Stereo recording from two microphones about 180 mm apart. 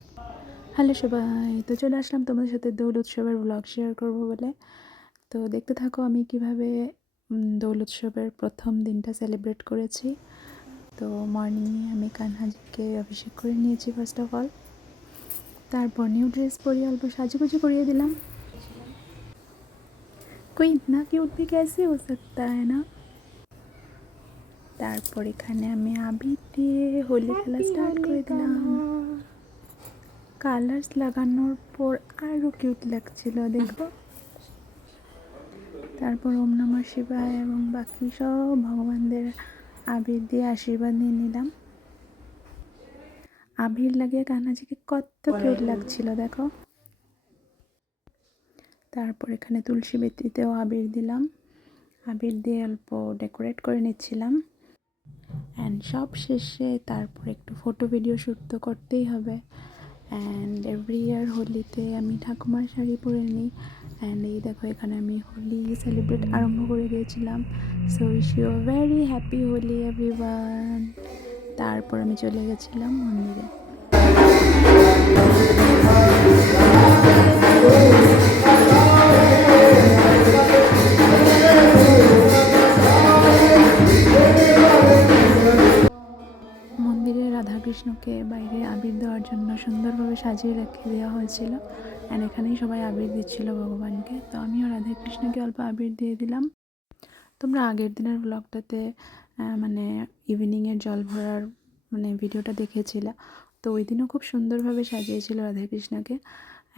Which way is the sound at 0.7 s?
25° left (ahead or behind).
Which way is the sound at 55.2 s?
25° left (ahead or behind).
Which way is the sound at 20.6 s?
20° left (ahead or behind).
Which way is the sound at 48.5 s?
20° left (ahead or behind).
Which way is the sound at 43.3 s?
15° left (ahead or behind).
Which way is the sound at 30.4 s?
10° left (ahead or behind).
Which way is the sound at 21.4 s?
15° left (ahead or behind).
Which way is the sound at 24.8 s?
10° left (ahead or behind).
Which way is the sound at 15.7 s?
15° left (ahead or behind).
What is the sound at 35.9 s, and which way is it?
Speech, 15° left (ahead or behind).